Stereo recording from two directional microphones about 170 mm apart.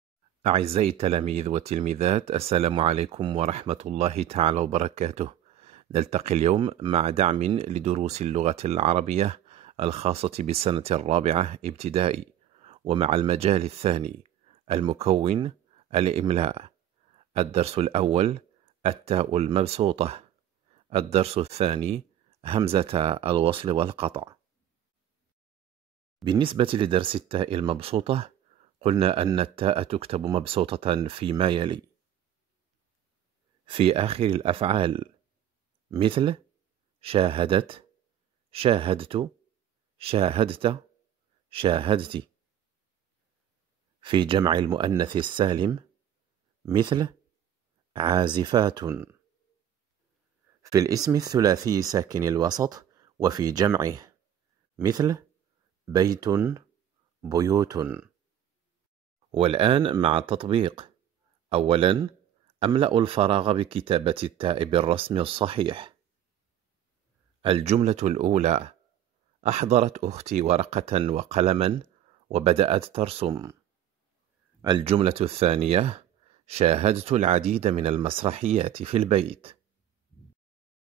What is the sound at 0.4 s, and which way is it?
Speech, 35° right (ahead or behind).